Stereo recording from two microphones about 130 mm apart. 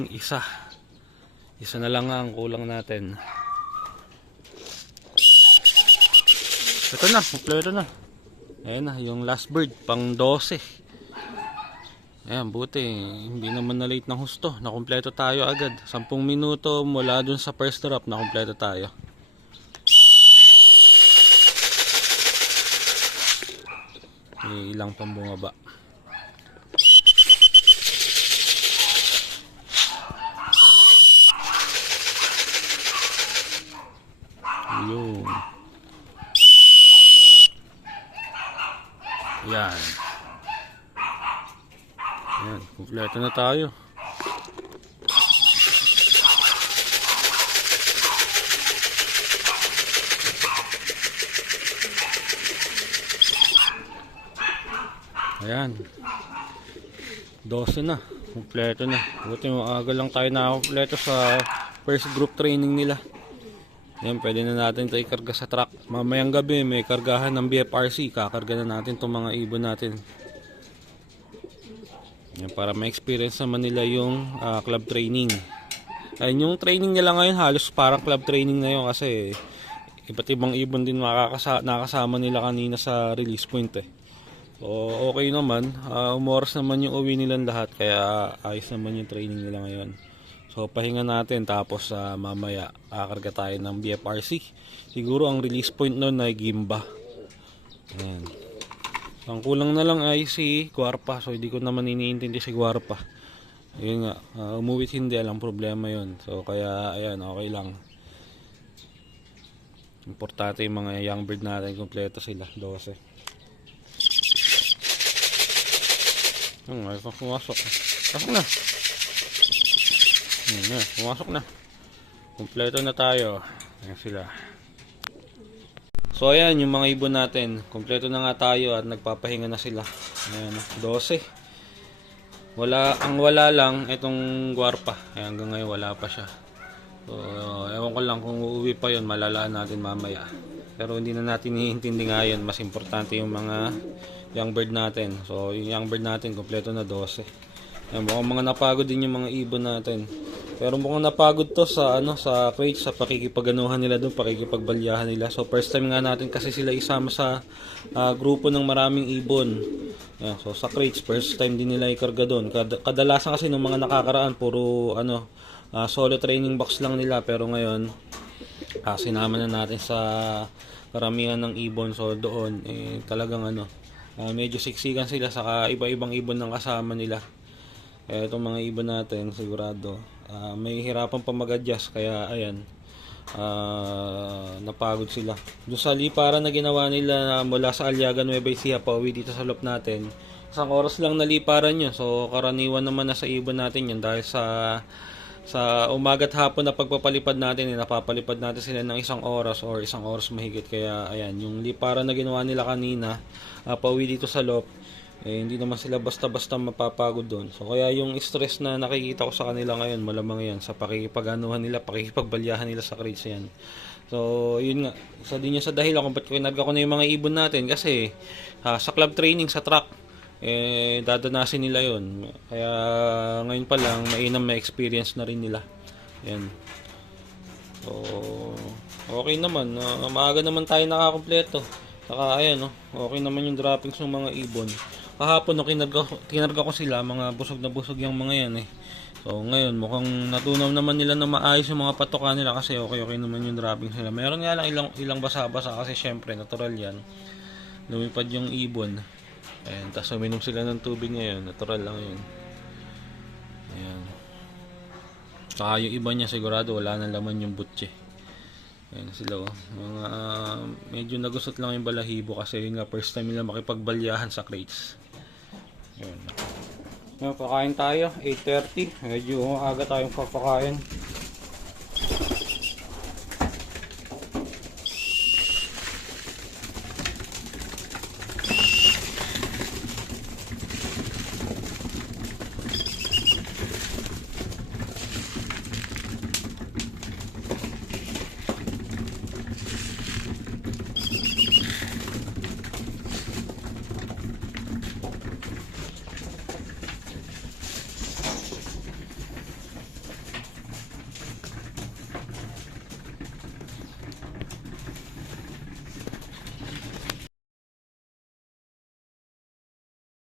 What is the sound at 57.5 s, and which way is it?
Speech, 50° right (ahead or behind).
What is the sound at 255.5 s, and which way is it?
Speech, 50° right (ahead or behind).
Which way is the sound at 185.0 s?
45° right (ahead or behind).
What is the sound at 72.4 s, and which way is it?
A man's voice, 50° right (ahead or behind).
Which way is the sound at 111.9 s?
45° right (ahead or behind).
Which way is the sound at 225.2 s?
40° right (ahead or behind).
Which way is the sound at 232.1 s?
20° right (ahead or behind).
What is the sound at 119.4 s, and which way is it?
Bird flight, 45° right (ahead or behind).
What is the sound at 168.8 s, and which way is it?
Speech, 40° right (ahead or behind).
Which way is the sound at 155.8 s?
30° right (ahead or behind).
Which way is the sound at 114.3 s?
45° right (ahead or behind).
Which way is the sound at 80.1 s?
45° right (ahead or behind).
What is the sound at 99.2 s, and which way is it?
Speech, 45° right (ahead or behind).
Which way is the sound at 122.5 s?
35° right (ahead or behind).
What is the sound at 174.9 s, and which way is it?
Speech, 35° right (ahead or behind).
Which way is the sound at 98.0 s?
60° right (ahead or behind).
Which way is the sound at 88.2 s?
55° right (ahead or behind).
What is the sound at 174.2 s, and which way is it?
Speech, 55° right (ahead or behind).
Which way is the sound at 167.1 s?
25° right (ahead or behind).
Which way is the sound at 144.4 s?
40° right (ahead or behind).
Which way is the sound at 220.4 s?
35° right (ahead or behind).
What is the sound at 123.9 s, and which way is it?
Speech, 15° right (ahead or behind).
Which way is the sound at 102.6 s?
40° right (ahead or behind).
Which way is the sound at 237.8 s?
40° right (ahead or behind).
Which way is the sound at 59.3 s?
50° right (ahead or behind).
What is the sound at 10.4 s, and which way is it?
Speech, 15° right (ahead or behind).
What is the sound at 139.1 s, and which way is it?
Speech, 30° right (ahead or behind).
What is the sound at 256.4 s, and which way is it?
Speech, 30° right (ahead or behind).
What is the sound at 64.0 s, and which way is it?
Speech, 50° right (ahead or behind).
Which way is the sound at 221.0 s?
30° right (ahead or behind).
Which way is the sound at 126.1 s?
20° right (ahead or behind).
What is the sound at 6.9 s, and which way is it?
A man's voice, 25° right (ahead or behind).